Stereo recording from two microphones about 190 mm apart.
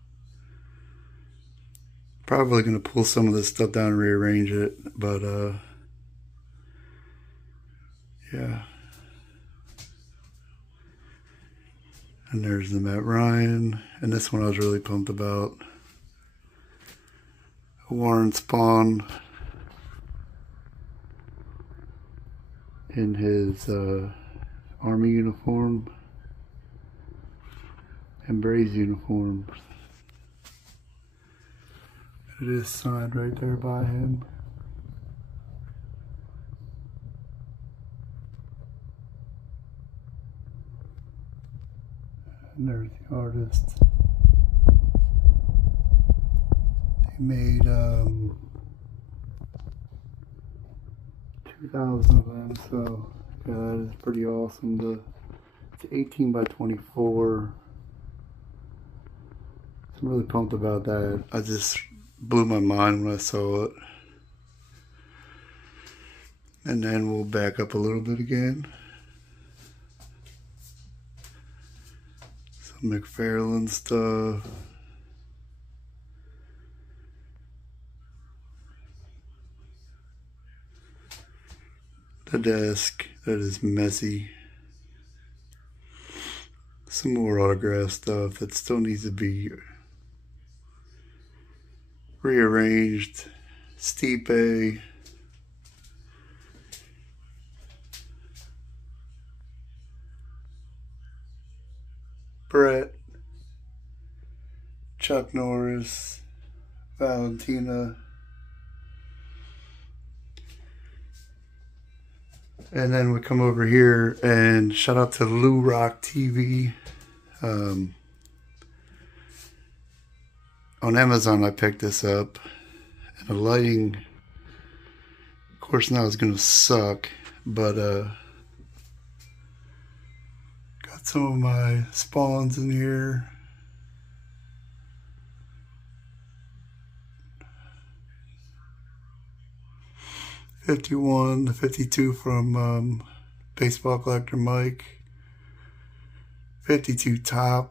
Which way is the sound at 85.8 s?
15° right (ahead or behind).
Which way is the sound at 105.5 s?
10° right (ahead or behind).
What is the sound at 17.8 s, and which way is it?
Speech, 15° right (ahead or behind).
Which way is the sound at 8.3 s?
10° right (ahead or behind).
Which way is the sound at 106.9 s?
15° left (ahead or behind).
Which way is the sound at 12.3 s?
10° right (ahead or behind).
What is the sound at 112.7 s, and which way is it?
Speech, 15° right (ahead or behind).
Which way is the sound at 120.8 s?
20° right (ahead or behind).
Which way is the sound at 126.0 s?
25° right (ahead or behind).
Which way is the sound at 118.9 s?
15° right (ahead or behind).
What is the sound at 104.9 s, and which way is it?
Speech, 10° right (ahead or behind).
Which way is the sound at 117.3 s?
15° right (ahead or behind).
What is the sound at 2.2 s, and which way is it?
Speech, 10° right (ahead or behind).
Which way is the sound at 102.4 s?
10° right (ahead or behind).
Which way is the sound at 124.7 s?
25° right (ahead or behind).